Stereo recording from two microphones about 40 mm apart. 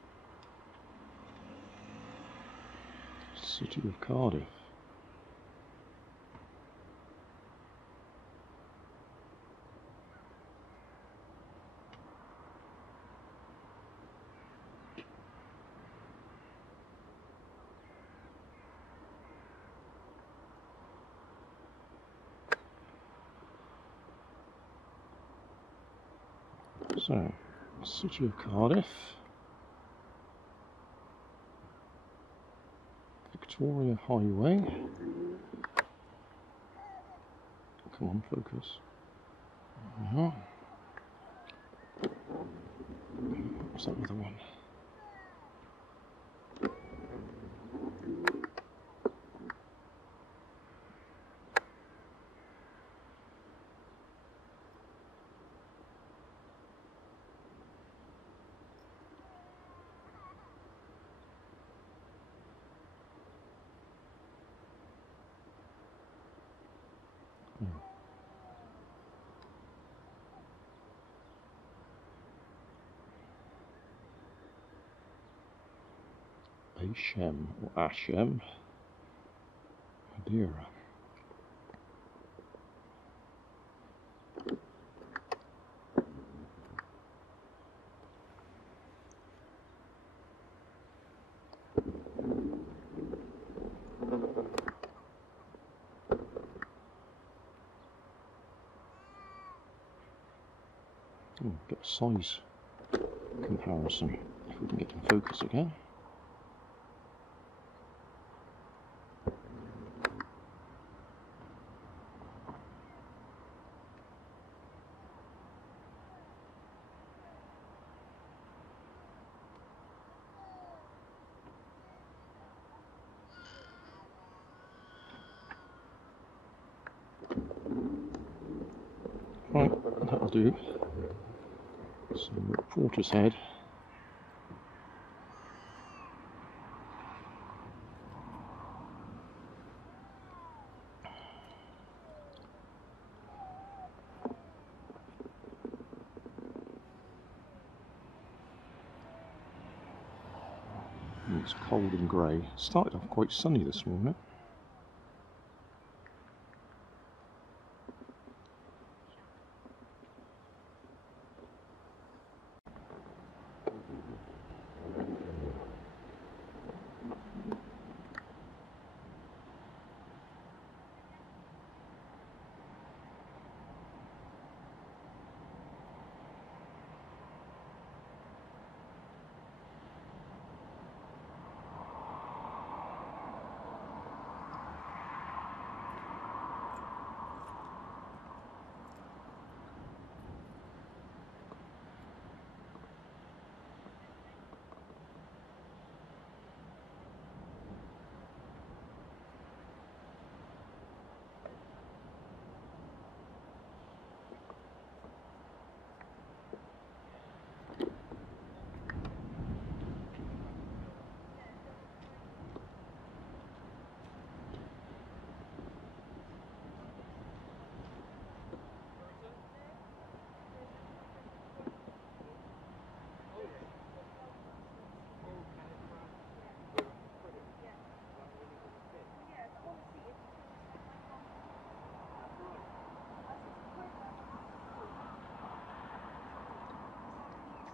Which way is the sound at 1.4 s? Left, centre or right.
Right.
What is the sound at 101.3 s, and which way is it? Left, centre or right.
Speech, right.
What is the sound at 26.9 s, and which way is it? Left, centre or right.
Speech, right.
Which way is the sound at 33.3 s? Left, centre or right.
Right.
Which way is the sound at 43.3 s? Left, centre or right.
Centre.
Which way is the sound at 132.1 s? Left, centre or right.
Right.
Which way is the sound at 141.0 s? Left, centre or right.
Centre.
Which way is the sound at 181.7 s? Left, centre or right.
Centre.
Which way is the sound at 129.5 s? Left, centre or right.
Right.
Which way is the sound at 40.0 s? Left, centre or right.
Centre.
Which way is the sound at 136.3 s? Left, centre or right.
Right.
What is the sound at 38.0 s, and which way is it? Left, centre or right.
Speech, right.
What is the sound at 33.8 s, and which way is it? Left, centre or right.
Speech, centre.